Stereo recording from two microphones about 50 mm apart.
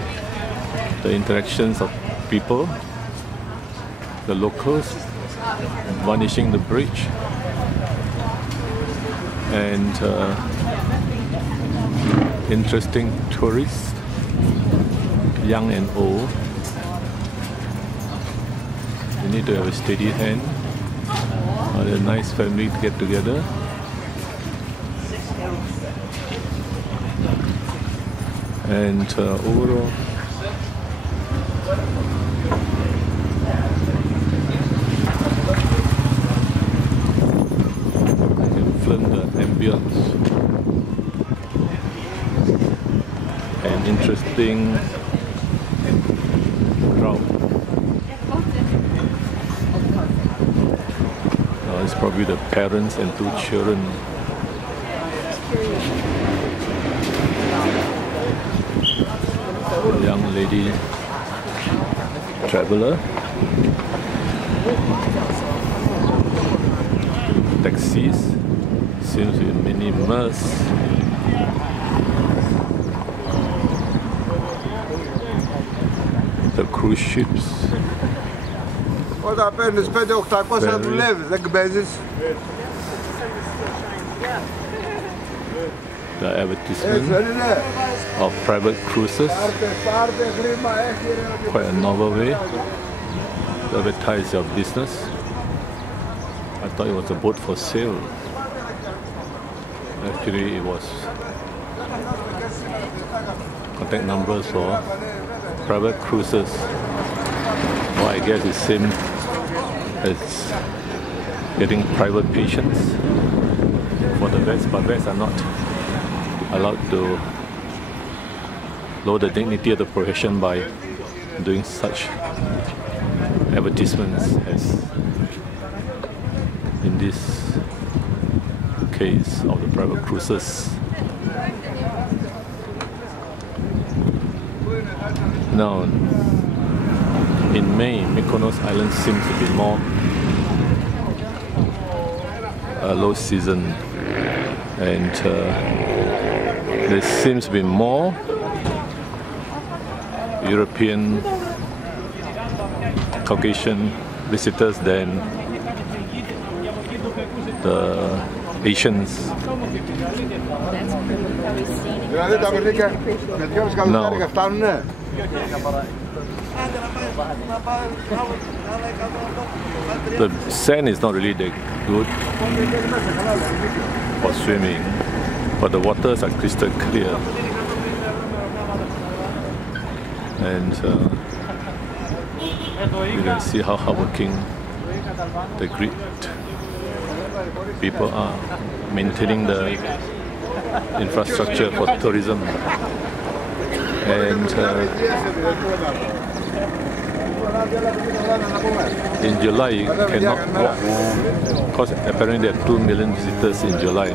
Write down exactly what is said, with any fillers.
the interactions of people, the locals varnishing the bridge, and uh, interesting tourists, young and old. You need to have a steady hand. Or a nice family to get together. And uh, overall, I can film the ambience and interesting crowd. Now it's probably the parents and two children. A young lady traveler, taxis, seems to be minimus. The cruise ships. Όταν παίρνεις πέντε οκτακόσια δουλεύεις, δεν παίζεις. The advertisement of private cruises, quite a novel way to advertise your business. I thought it was a boat for sale. Actually, it was contact numbers for private cruises. Well, I guess it's same as getting private patients for the vets, but vets are not allowed to lower the dignity of the profession by doing such advertisements as in this case of the private cruises. Now, in May, Mykonos Island seems to be more uh, low season, and uh, there seems to be more European Caucasian visitors than the Asians. Now, the sand is not really that good for swimming, but the waters are crystal clear. And uh, you can see how hardworking the Greek people are maintaining the infrastructure for tourism. And uh, in July you cannot walk, because apparently there are two million visitors in July.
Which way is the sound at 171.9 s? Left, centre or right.
Left.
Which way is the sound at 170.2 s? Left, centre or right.
Centre.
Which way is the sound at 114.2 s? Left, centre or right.
Right.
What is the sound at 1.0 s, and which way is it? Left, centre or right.
Speech, centre.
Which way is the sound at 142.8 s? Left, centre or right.
Centre.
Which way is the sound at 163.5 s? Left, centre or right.
Right.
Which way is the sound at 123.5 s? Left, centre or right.
Centre.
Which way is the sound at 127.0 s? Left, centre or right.
Centre.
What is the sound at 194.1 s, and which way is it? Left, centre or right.
Speech, right.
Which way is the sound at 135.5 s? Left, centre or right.
Centre.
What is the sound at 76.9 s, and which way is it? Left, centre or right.
Speech, centre.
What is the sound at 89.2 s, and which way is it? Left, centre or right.
Speech, right.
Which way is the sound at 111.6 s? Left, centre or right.
Centre.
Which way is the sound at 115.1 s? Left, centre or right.
Right.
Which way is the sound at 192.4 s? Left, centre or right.
Right.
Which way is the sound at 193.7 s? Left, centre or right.
Right.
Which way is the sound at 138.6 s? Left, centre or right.
Right.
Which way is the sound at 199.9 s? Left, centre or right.
Right.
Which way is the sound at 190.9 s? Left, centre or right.
Centre.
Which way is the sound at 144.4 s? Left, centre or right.
Centre.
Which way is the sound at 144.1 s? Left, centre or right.
Right.